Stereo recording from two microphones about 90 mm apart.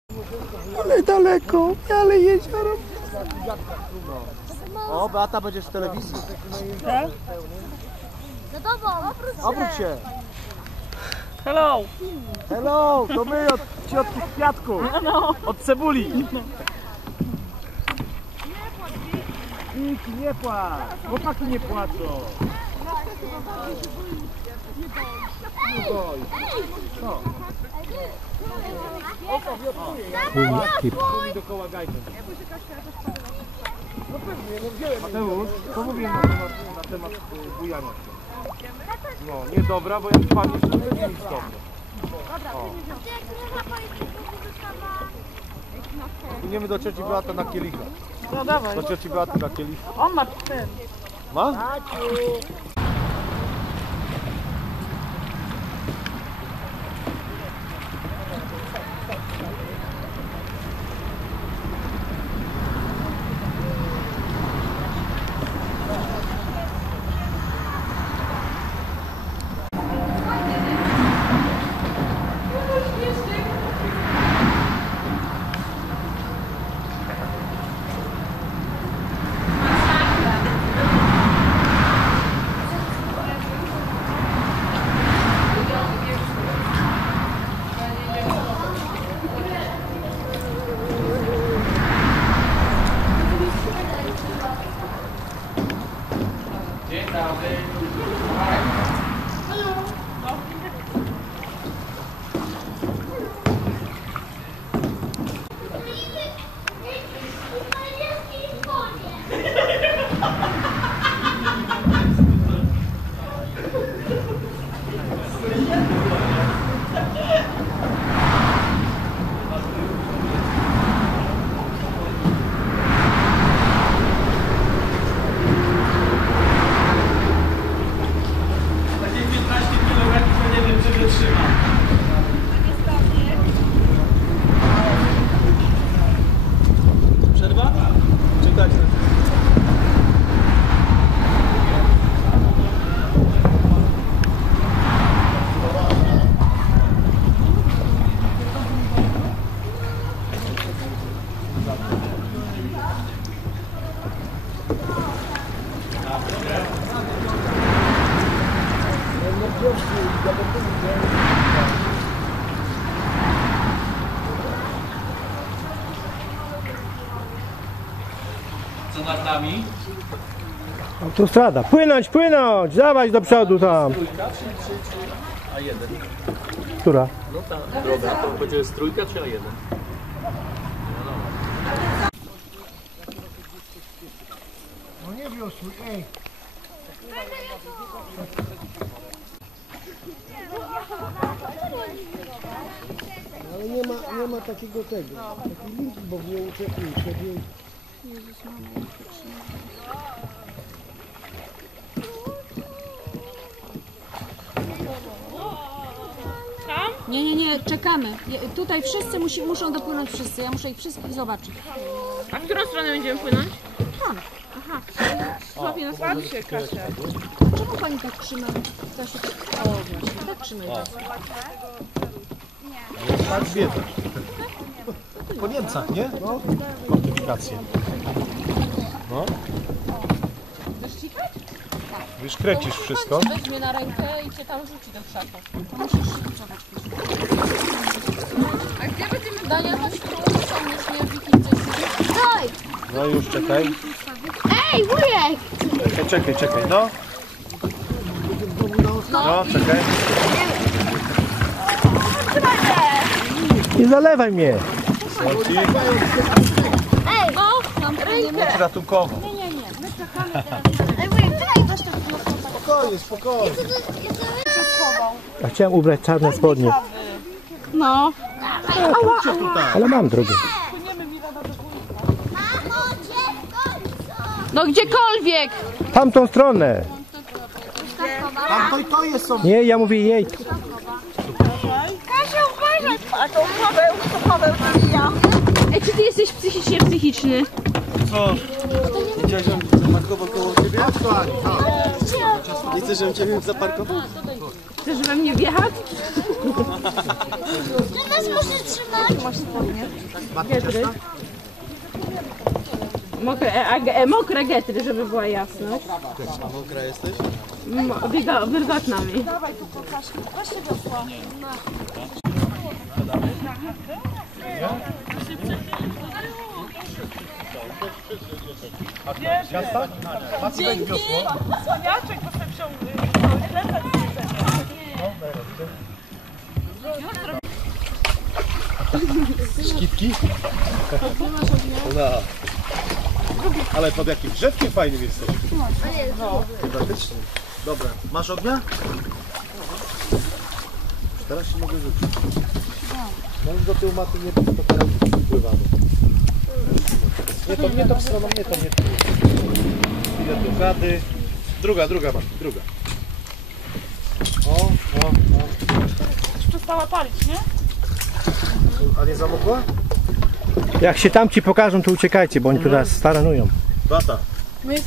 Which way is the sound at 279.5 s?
20° left (ahead or behind).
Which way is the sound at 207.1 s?
55° right (ahead or behind).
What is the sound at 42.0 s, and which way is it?
Rowboat, 20° right (ahead or behind).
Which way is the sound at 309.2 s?
60° left (ahead or behind).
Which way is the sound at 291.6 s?
50° left (ahead or behind).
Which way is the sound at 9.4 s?
25° right (ahead or behind).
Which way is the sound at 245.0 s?
15° right (ahead or behind).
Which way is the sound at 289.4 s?
45° left (ahead or behind).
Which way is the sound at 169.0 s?
5° right (ahead or behind).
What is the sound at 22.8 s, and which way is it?
Boat, 35° right (ahead or behind).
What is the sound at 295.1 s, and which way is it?
Speech, 30° left (ahead or behind).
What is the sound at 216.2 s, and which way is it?
Speech, 20° right (ahead or behind).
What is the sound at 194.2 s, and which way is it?
Speech, 45° left (ahead or behind).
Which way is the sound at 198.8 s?
5° left (ahead or behind).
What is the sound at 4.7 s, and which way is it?
Speech, 35° right (ahead or behind).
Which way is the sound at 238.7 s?
15° right (ahead or behind).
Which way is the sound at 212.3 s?
15° right (ahead or behind).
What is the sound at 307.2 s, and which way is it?
Rowboat, 60° left (ahead or behind).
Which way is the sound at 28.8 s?
20° right (ahead or behind).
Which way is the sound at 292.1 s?
45° left (ahead or behind).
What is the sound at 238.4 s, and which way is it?
Boat, 50° right (ahead or behind).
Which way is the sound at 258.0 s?
50° right (ahead or behind).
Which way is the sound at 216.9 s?
40° right (ahead or behind).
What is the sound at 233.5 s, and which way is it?
Speech, 50° right (ahead or behind).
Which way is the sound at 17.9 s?
5° right (ahead or behind).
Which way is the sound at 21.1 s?
10° right (ahead or behind).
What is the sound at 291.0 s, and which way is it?
Speech, 35° right (ahead or behind).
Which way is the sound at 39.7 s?
15° right (ahead or behind).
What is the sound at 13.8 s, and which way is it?
Speech, centre (ahead or behind).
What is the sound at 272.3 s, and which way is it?
Children playing, 45° right (ahead or behind).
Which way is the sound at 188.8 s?
20° left (ahead or behind).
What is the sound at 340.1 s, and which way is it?
Boat, 35° left (ahead or behind).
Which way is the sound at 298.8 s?
50° left (ahead or behind).